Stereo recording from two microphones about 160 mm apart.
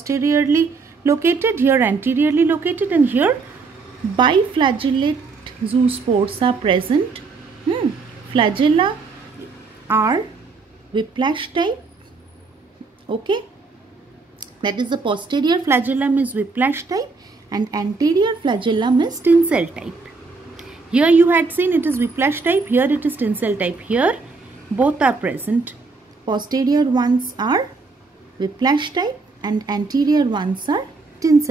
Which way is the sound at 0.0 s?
20° right (ahead or behind).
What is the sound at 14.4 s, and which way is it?
Speech, 25° right (ahead or behind).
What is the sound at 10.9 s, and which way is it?
Speech, 30° right (ahead or behind).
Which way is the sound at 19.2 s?
10° right (ahead or behind).